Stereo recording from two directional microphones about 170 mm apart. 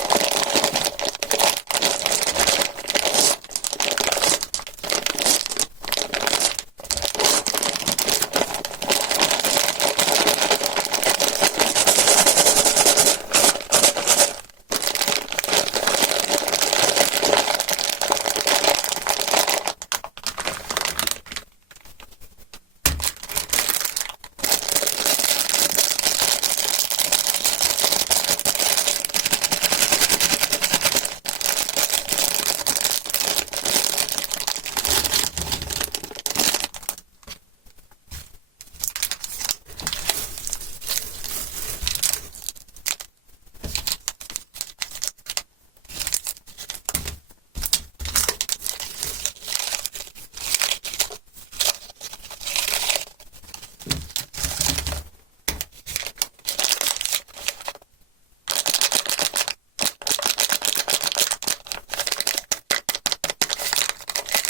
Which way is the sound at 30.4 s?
5° right (ahead or behind).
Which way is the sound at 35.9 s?
15° right (ahead or behind).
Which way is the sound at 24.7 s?
25° right (ahead or behind).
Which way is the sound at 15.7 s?
30° right (ahead or behind).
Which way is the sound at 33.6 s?
20° right (ahead or behind).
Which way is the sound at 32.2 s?
15° right (ahead or behind).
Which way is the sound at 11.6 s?
20° right (ahead or behind).